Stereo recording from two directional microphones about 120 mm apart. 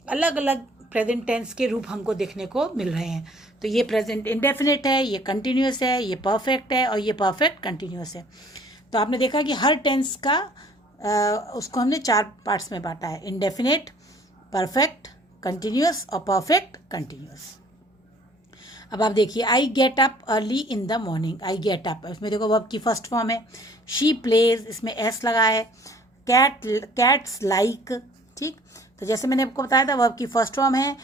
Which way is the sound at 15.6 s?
35° left (ahead or behind).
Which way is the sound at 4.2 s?
15° left (ahead or behind).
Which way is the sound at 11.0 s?
25° left (ahead or behind).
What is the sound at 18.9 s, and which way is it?
A woman's voice, 35° left (ahead or behind).